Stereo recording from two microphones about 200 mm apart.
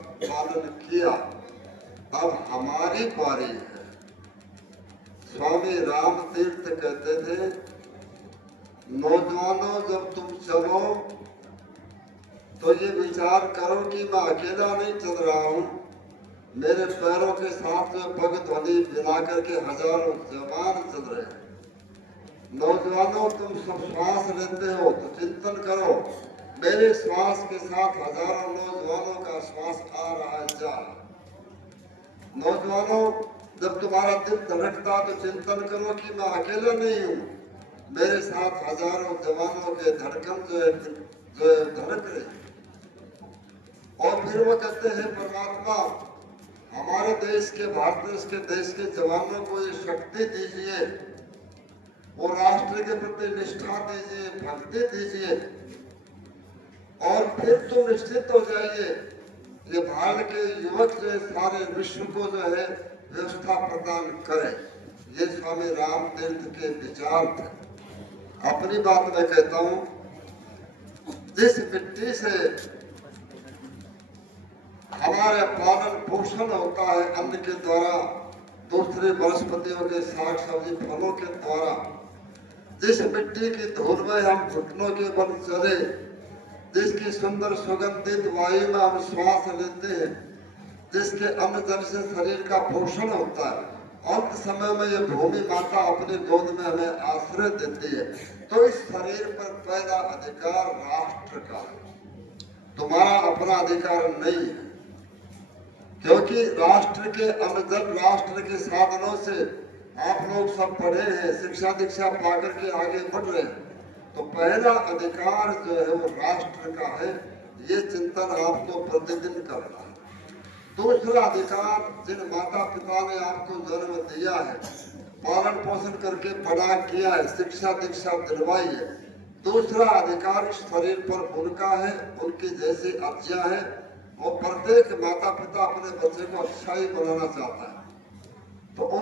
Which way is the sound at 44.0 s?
60° right (ahead or behind).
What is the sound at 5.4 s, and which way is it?
A man's voice, 60° right (ahead or behind).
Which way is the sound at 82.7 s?
60° right (ahead or behind).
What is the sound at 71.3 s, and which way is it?
A man's voice, 60° right (ahead or behind).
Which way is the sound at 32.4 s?
60° right (ahead or behind).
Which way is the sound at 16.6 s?
60° right (ahead or behind).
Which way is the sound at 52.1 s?
60° right (ahead or behind).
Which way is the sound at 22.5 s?
60° right (ahead or behind).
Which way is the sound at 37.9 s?
60° right (ahead or behind).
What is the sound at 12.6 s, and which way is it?
A man's voice, 60° right (ahead or behind).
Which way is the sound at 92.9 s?
60° right (ahead or behind).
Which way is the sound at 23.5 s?
60° right (ahead or behind).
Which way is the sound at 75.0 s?
60° right (ahead or behind).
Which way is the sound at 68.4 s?
60° right (ahead or behind).